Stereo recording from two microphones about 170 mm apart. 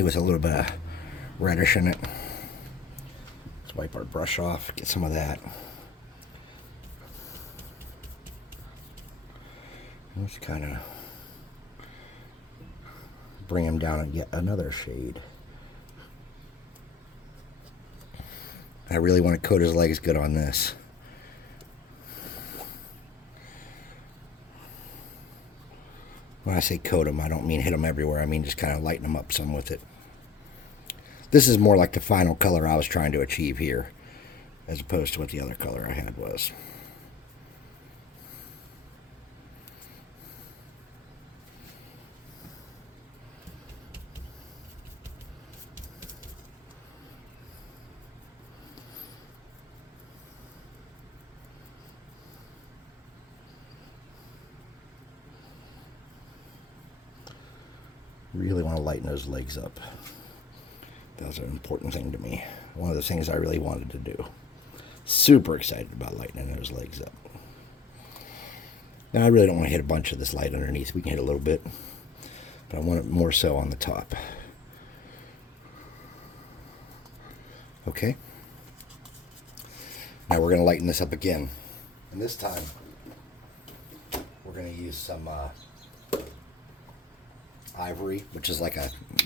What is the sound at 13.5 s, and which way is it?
Speech, 30° left (ahead or behind).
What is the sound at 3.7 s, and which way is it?
Speech, 25° left (ahead or behind).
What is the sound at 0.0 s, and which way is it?
Speech, 70° left (ahead or behind).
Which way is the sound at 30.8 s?
55° left (ahead or behind).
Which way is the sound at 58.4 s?
25° left (ahead or behind).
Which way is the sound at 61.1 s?
45° left (ahead or behind).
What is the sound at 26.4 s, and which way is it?
Speech, 50° left (ahead or behind).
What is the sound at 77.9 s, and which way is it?
Speech, 55° left (ahead or behind).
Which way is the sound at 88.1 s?
65° left (ahead or behind).